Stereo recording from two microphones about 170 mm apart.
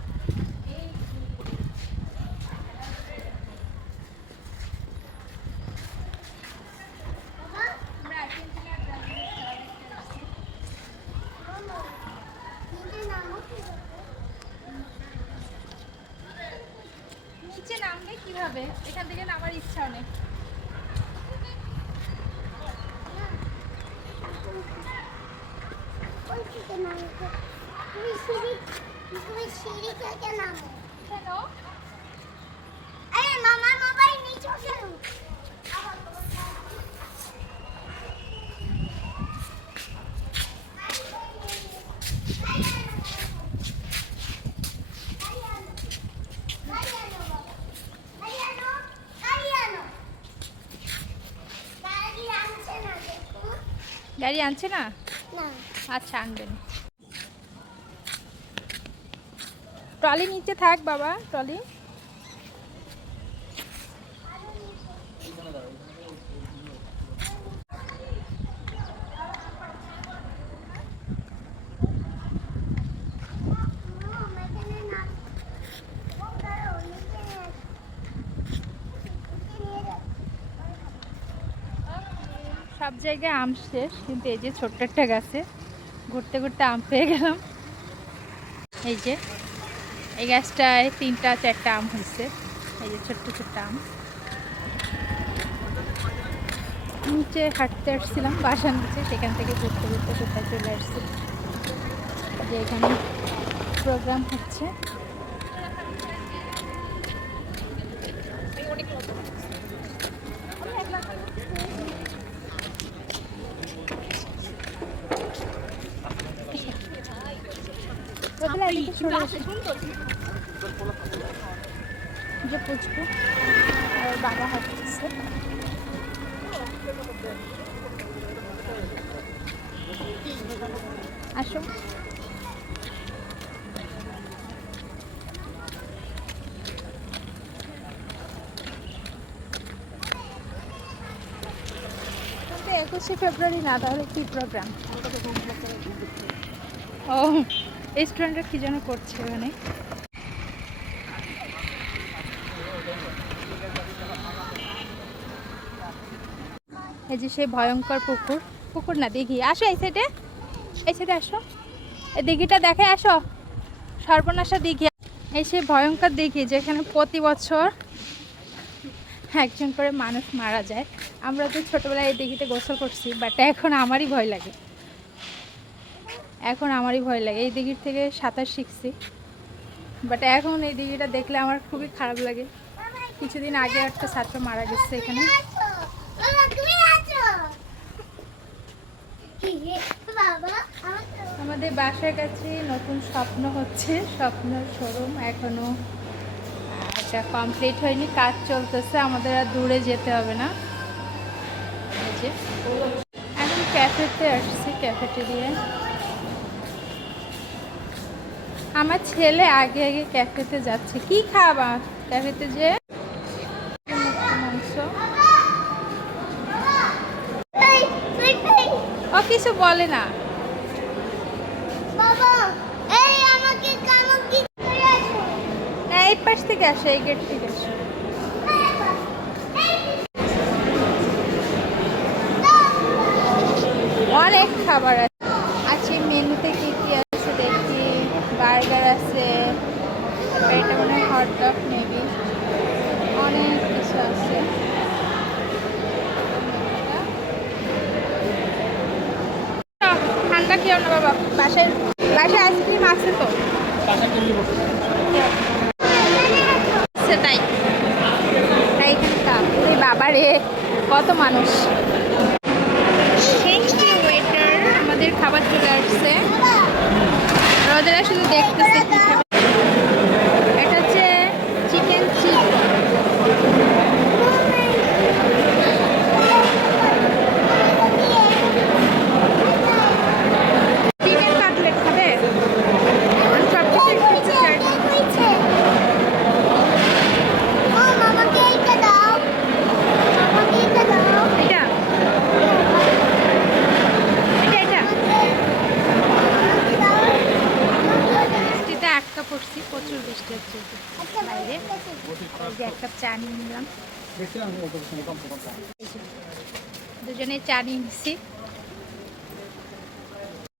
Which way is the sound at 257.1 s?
Centre (ahead or behind).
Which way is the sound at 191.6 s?
10° left (ahead or behind).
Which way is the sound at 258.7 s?
15° left (ahead or behind).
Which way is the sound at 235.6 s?
20° right (ahead or behind).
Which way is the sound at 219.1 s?
5° left (ahead or behind).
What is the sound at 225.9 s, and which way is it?
A woman's voice, 15° left (ahead or behind).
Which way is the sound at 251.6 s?
20° left (ahead or behind).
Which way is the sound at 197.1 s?
10° left (ahead or behind).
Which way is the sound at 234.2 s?
15° left (ahead or behind).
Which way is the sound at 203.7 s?
10° left (ahead or behind).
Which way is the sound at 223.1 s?
30° right (ahead or behind).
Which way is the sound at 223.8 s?
40° right (ahead or behind).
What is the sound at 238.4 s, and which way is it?
Vehicle, 20° right (ahead or behind).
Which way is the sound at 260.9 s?
10° left (ahead or behind).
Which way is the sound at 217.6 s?
10° left (ahead or behind).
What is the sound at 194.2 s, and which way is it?
A woman's voice, 10° left (ahead or behind).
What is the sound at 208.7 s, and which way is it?
A woman's voice, 10° left (ahead or behind).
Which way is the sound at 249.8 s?
5° right (ahead or behind).